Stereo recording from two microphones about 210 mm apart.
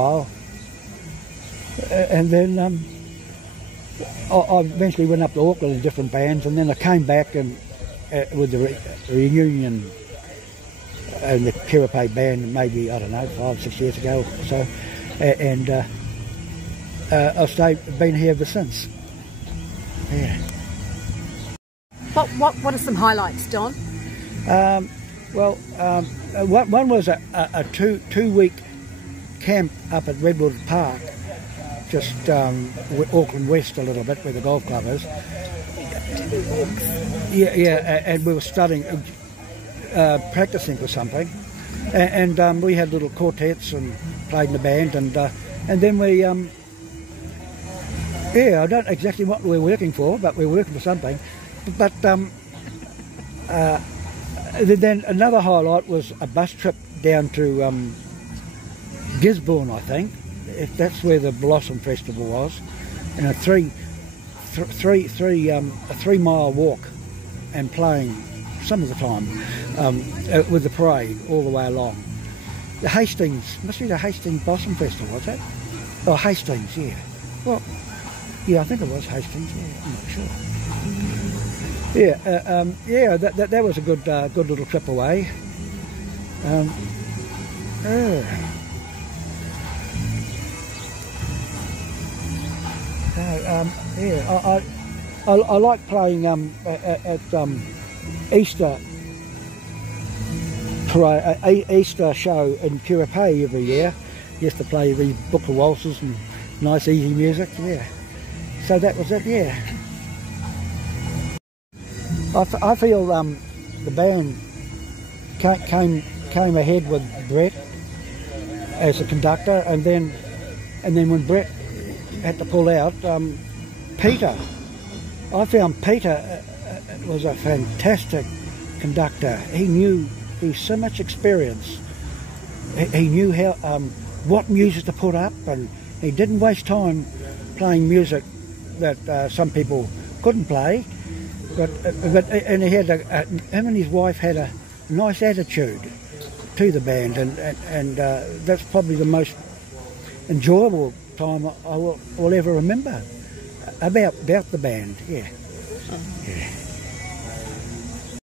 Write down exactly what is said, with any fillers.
And then um, I, I eventually went up to Auckland in different bands, and then I came back and uh, with the re reunion and the Kiripati band, maybe, I don't know, five, six years ago or so, and uh, uh, I've stayed, been here ever since. Yeah. What, what, what are some highlights, Don? Um, well, um, one, one was a, a, a two, two-week camp up at Redwood Park, just um, Auckland West a little bit, where the golf club is. Yeah, yeah, and we were studying, uh, practicing for something, and, and um, we had little quartets and played in the band, and uh, and then we, um, yeah, I don't know exactly what we were working for, but we were working for something. But um, uh, then another highlight was a bus trip down to um, Gisborne, I think. If that's where the Blossom Festival was, and a three, th three, three, um, a three-mile walk, and playing some of the time um, uh, with the parade all the way along. The Hastings, must be the Hastings Blossom Festival, was that? Oh, Hastings, yeah. Well, yeah, I think it was Hastings. Yeah, I'm not sure. Yeah, uh, um, yeah, that, that that was a good, uh, good little trip away. Um, uh, Uh, um, yeah, I, I, I like playing um, at, at um, Easter parade, uh, Easter show in Kiripati every year. Used to play these book of waltzes and nice easy music. Yeah, so that was it. Yeah, I, f I feel um, the band came came ahead with Brett as a conductor, and then and then when Brett had to pull out, um, Peter. I found Peter uh, was a fantastic conductor. He knew, he's so much experience. He, he knew how um, what music to put up, and he didn't waste time playing music that uh, some people couldn't play. But uh, but and he had a, a, him and his wife had a nice attitude to the band, and and, and uh, that's probably the most enjoyable time I will, will ever remember about about the band. Yeah. yeah.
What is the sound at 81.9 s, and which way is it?
Speech, 40° right (ahead or behind).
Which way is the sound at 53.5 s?
45° right (ahead or behind).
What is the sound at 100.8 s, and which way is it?
Speech, 30° right (ahead or behind).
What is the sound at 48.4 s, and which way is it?
Speech, 45° right (ahead or behind).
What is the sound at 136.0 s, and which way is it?
Speech, 40° right (ahead or behind).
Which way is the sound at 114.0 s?
20° right (ahead or behind).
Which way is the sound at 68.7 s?
45° right (ahead or behind).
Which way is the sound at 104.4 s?
40° right (ahead or behind).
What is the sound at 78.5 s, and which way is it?
Speech, 45° right (ahead or behind).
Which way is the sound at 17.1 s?
40° right (ahead or behind).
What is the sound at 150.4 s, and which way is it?
Speech, 40° right (ahead or behind).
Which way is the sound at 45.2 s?
45° right (ahead or behind).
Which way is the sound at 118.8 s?
25° right (ahead or behind).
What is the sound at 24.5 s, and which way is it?
Speech, 40° right (ahead or behind).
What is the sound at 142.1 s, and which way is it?
Speech, 40° right (ahead or behind).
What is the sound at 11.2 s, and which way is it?
Speech, 40° right (ahead or behind).